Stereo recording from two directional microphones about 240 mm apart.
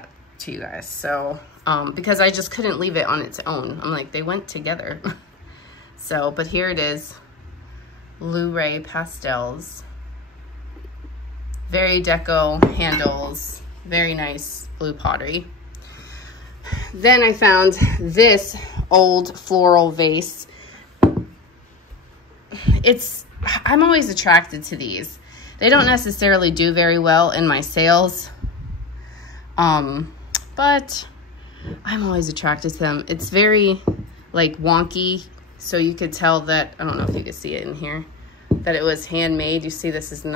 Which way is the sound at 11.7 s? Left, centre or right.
Centre.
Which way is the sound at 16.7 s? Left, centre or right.
Centre.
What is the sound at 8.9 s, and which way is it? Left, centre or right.
A woman's voice, centre.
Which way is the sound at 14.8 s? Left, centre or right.
Centre.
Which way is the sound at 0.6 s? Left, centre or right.
Centre.